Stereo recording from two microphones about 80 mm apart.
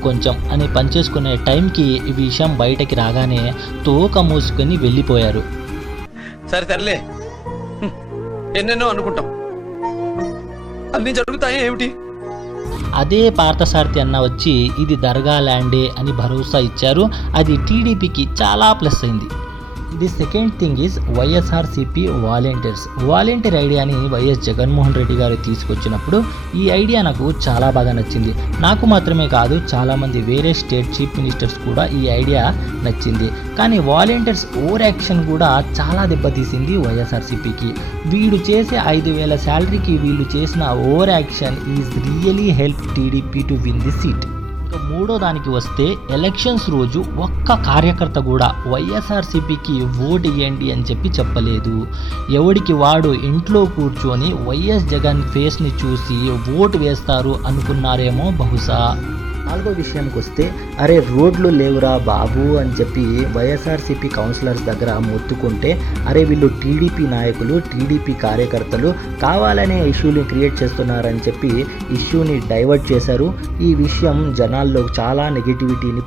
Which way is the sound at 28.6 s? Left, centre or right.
Right.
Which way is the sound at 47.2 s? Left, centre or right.
Right.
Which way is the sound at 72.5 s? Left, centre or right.
Right.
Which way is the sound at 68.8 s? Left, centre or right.
Right.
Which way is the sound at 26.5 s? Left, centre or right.
Right.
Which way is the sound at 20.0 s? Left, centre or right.
Right.